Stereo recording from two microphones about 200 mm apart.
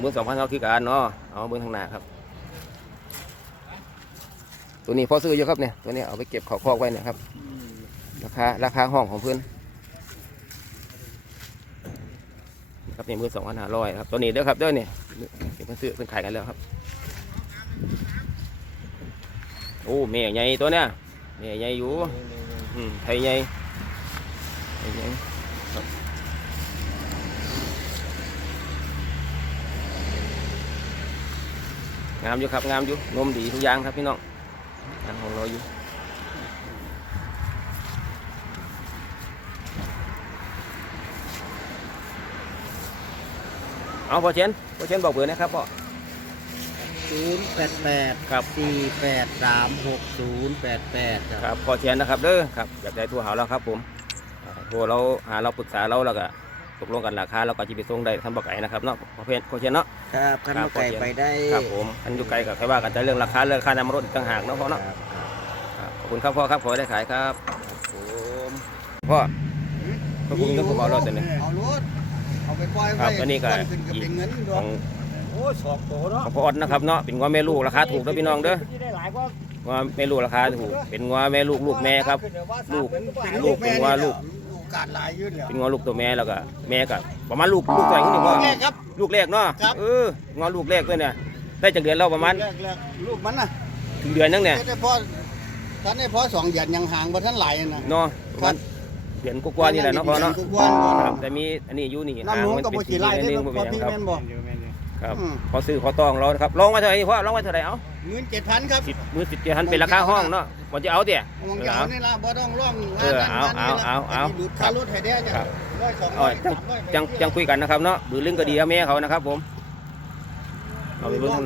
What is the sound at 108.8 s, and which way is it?
Speech, 5° left (ahead or behind).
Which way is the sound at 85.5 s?
5° left (ahead or behind).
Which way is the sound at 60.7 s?
55° right (ahead or behind).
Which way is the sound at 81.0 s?
10° left (ahead or behind).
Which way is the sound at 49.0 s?
50° right (ahead or behind).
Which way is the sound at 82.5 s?
40° left (ahead or behind).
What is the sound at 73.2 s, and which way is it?
A man's voice, 5° left (ahead or behind).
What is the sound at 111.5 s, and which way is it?
Speech, 45° right (ahead or behind).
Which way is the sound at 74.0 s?
55° left (ahead or behind).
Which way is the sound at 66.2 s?
10° left (ahead or behind).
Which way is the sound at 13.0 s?
10° left (ahead or behind).